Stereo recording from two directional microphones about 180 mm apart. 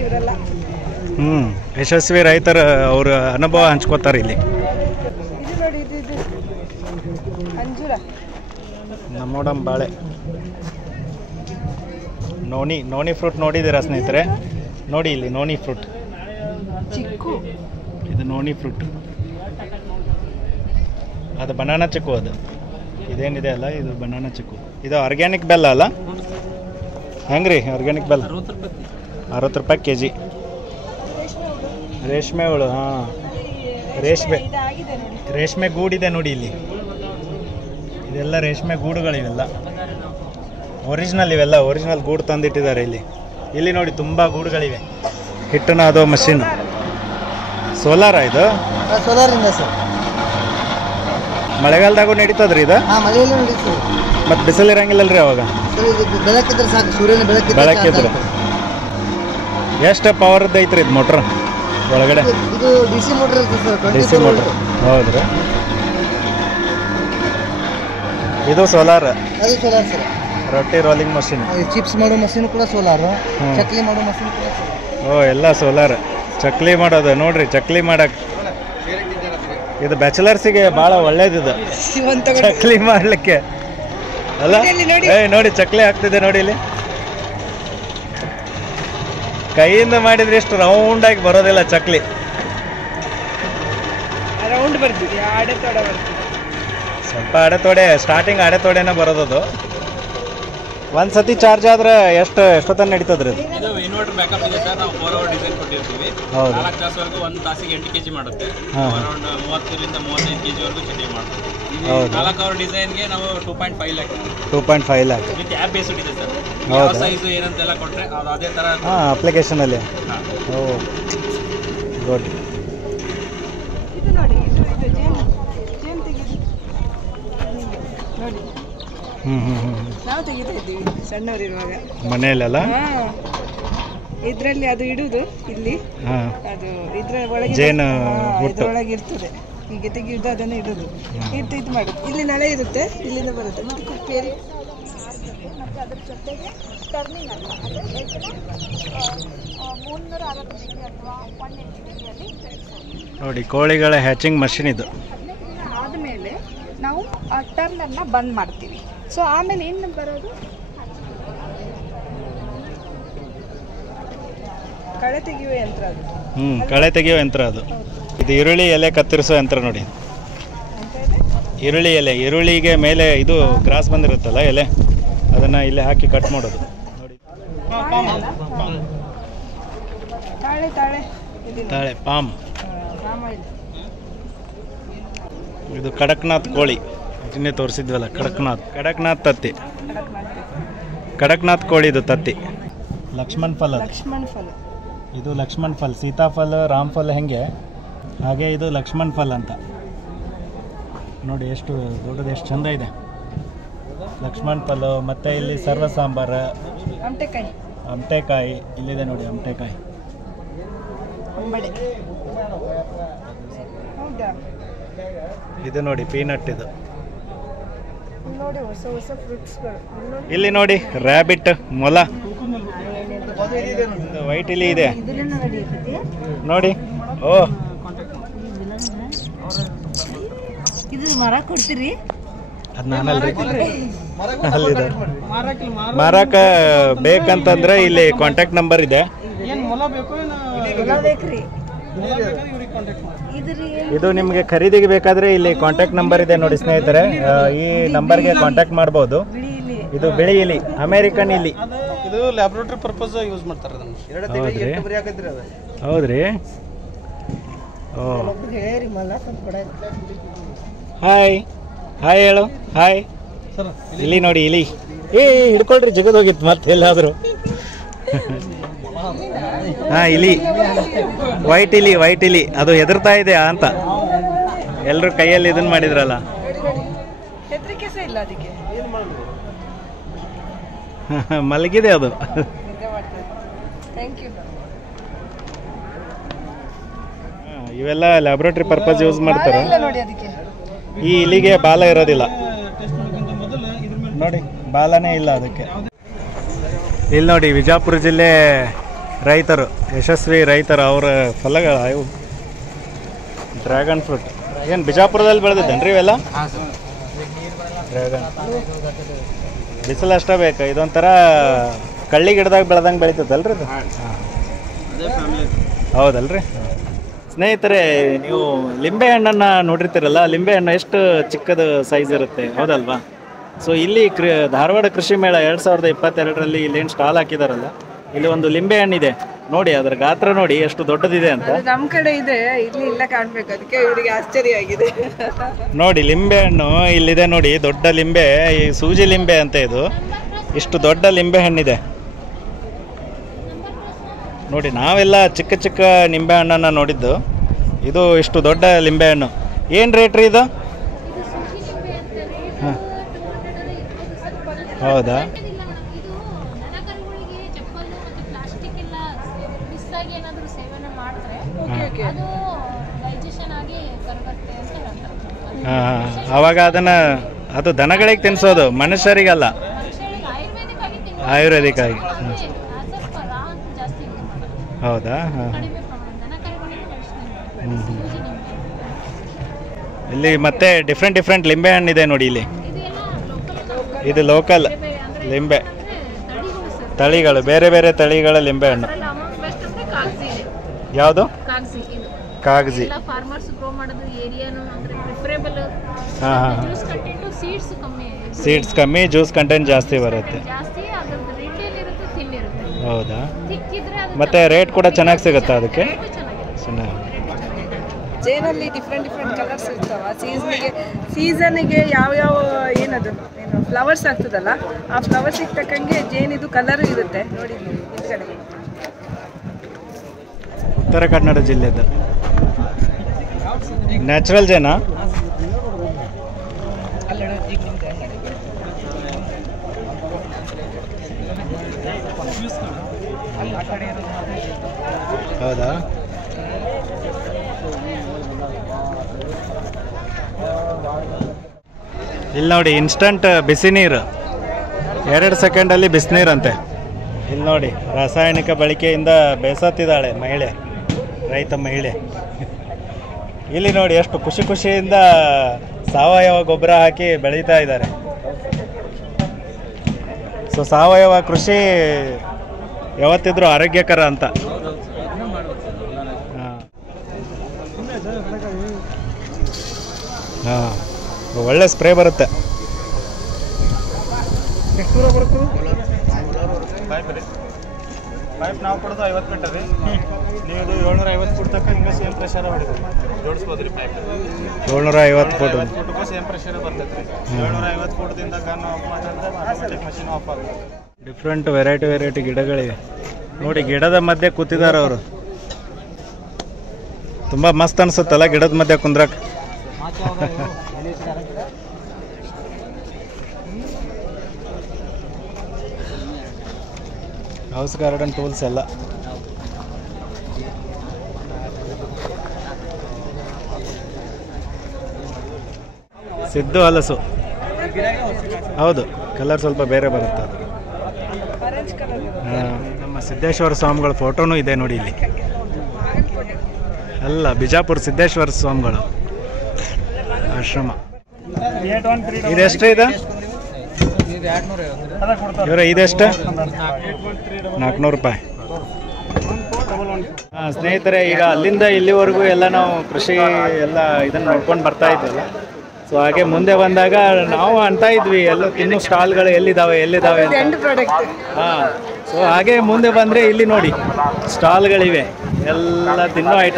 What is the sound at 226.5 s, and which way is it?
A man's voice, 5° left (ahead or behind).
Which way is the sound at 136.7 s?
50° right (ahead or behind).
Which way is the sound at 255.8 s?
10° right (ahead or behind).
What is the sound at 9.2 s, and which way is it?
A man's voice, 10° left (ahead or behind).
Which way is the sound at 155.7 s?
60° right (ahead or behind).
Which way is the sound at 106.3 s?
15° right (ahead or behind).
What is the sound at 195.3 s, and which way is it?
Speech, 35° right (ahead or behind).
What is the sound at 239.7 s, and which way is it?
Speech, 25° right (ahead or behind).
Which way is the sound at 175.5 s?
15° left (ahead or behind).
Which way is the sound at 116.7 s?
15° right (ahead or behind).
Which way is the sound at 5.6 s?
25° left (ahead or behind).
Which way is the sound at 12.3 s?
5° right (ahead or behind).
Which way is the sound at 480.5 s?
55° right (ahead or behind).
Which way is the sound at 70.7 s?
Centre (ahead or behind).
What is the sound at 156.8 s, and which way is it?
Speech, 60° right (ahead or behind).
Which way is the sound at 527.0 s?
Centre (ahead or behind).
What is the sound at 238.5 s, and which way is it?
A man's voice, 20° right (ahead or behind).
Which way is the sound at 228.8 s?
15° left (ahead or behind).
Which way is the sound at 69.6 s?
65° right (ahead or behind).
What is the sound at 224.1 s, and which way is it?
A man's voice, 5° left (ahead or behind).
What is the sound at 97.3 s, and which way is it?
A man's voice, 5° left (ahead or behind).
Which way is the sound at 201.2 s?
30° right (ahead or behind).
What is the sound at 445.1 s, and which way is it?
A man's voice, 25° right (ahead or behind).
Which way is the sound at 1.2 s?
Centre (ahead or behind).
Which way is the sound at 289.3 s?
10° right (ahead or behind).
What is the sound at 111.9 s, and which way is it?
Speech, 10° right (ahead or behind).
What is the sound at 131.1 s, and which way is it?
Speech, 40° right (ahead or behind).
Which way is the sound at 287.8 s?
Centre (ahead or behind).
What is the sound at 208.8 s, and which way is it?
A man's voice, 30° right (ahead or behind).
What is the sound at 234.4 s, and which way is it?
A man's voice, 20° left (ahead or behind).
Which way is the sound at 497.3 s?
5° right (ahead or behind).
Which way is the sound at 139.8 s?
55° right (ahead or behind).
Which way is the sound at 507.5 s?
10° right (ahead or behind).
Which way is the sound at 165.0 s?
50° left (ahead or behind).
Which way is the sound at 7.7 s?
25° left (ahead or behind).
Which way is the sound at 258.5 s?
60° left (ahead or behind).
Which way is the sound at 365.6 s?
5° right (ahead or behind).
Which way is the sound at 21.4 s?
5° right (ahead or behind).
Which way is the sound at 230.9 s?
45° right (ahead or behind).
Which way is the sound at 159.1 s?
50° right (ahead or behind).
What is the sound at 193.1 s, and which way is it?
Speech, 40° right (ahead or behind).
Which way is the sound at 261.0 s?
35° right (ahead or behind).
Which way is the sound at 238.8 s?
35° right (ahead or behind).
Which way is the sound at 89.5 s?
5° left (ahead or behind).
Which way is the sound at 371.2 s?
5° right (ahead or behind).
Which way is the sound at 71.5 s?
65° right (ahead or behind).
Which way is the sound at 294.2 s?
20° left (ahead or behind).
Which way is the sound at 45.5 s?
15° right (ahead or behind).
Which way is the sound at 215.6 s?
Centre (ahead or behind).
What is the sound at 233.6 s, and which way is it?
A man's voice, 50° right (ahead or behind).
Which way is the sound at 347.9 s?
Centre (ahead or behind).